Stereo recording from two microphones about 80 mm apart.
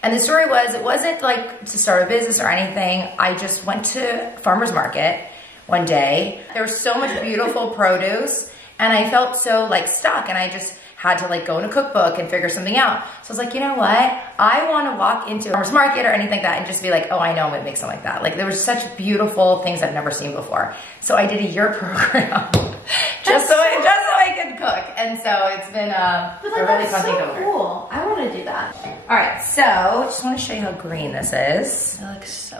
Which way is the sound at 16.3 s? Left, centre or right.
Left.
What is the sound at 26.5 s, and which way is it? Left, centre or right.
A woman's voice, left.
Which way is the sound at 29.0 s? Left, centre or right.
Left.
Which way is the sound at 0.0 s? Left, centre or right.
Centre.